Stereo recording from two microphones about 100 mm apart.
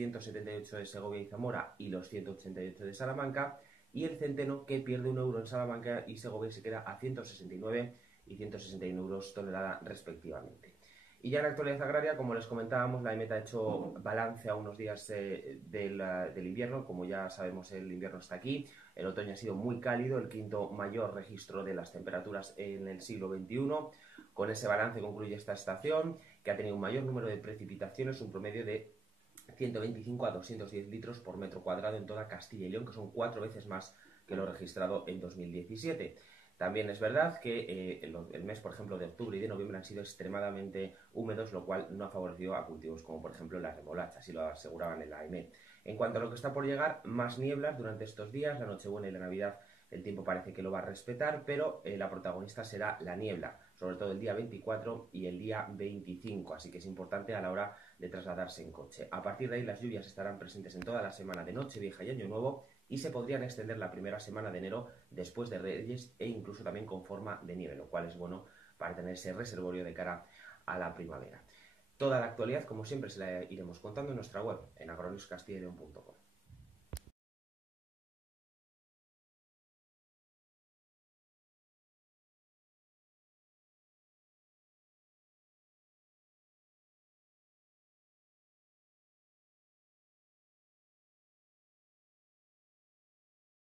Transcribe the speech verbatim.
ciento setenta y ocho de Segovia y Zamora y los ciento ochenta y ocho de Salamanca, y el centeno, que pierde un euro en Salamanca y Segovia y se queda a ciento sesenta y nueve y ciento sesenta y uno euros tonelada respectivamente. Y ya en la actualidad agraria, como les comentábamos, la EMET ha hecho balance a unos días eh, del, del invierno. Como ya sabemos, el invierno está aquí, el otoño ha sido muy cálido, el quinto mayor registro de las temperaturas en el siglo veintiuno. Con ese balance concluye esta estación, que ha tenido un mayor número de precipitaciones, un promedio de ciento veinticinco a doscientos diez litros por metro cuadrado en toda Castilla y León, que son cuatro veces más que lo registrado en dos mil diecisiete. También es verdad que eh, el, el mes, por ejemplo, de octubre y de noviembre han sido extremadamente húmedos, lo cual no ha favorecido a cultivos como, por ejemplo, la remolacha, así lo aseguraban en la EMET. En cuanto a lo que está por llegar, más nieblas durante estos días, la Nochebuena y la Navidad, el tiempo parece que lo va a respetar, pero eh, la protagonista será la niebla, sobre todo el día veinticuatro y el día veinticinco, así que es importante a la hora de trasladarse en coche. A partir de ahí, las lluvias estarán presentes en toda la semana de Nochevieja y Año Nuevo, y se podrían extender la primera semana de enero después de Reyes e incluso también con forma de nieve, lo cual es bueno para tener ese reservorio de cara a la primavera. Toda la actualidad, como siempre, se la iremos contando en nuestra web, en agronews castilla y león punto com.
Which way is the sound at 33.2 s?
20° right (ahead or behind).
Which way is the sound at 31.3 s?
20° right (ahead or behind).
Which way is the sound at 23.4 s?
25° right (ahead or behind).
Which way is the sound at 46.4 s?
20° right (ahead or behind).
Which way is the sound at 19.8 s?
20° right (ahead or behind).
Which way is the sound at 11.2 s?
20° right (ahead or behind).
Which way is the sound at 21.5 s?
15° right (ahead or behind).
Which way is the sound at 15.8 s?
15° right (ahead or behind).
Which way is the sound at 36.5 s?
20° right (ahead or behind).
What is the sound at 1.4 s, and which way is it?
Speech, 20° right (ahead or behind).